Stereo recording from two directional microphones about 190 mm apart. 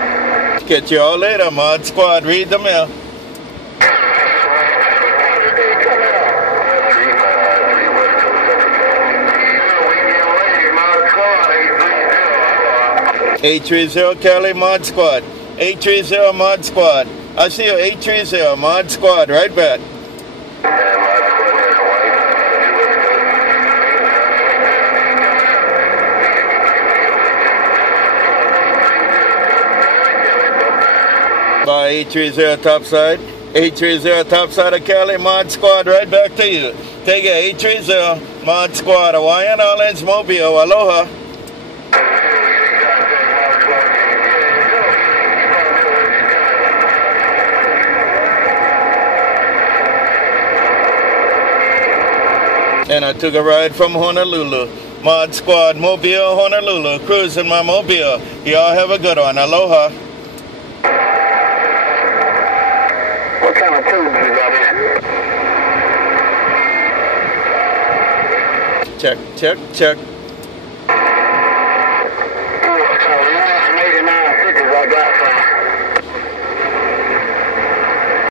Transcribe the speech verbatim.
Catch y'all later, Mod Squad. Read the mail. eight three zero Cali Mod Squad. eight three zero Mod Squad. I see you, eight three zero Mod Squad. Right back. By eight three zero topside. eight three zero topside of Cali Mod Squad. Right back to you. Take it, eight three zero Mod Squad. Hawaiian Islands Mobile. Aloha. And I took a ride from Honolulu. Mod Squad, Mobile, Honolulu. Cruising my Mobile. Y'all have a good one. Aloha. What kind of tubes you got in? Check, check, check.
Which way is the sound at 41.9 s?
40° right (ahead or behind).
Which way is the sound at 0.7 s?
25° right (ahead or behind).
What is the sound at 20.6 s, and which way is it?
Radio, 40° right (ahead or behind).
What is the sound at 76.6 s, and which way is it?
Mechanisms, 40° right (ahead or behind).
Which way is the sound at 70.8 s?
40° right (ahead or behind).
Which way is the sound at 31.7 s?
30° right (ahead or behind).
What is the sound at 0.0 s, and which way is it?
Sheep, 40° right (ahead or behind).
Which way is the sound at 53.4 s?
25° right (ahead or behind).